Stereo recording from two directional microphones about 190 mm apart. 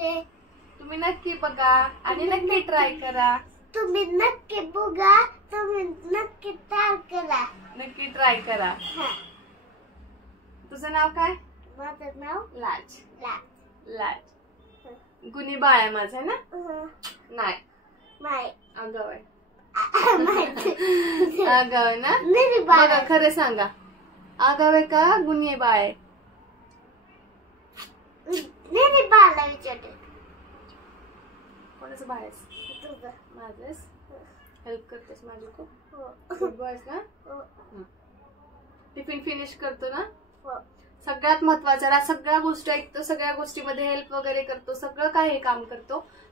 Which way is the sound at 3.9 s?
10° right (ahead or behind).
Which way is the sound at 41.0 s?
25° right (ahead or behind).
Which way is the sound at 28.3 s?
20° right (ahead or behind).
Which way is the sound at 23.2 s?
20° right (ahead or behind).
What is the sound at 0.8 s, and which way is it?
A child's voice, 20° right (ahead or behind).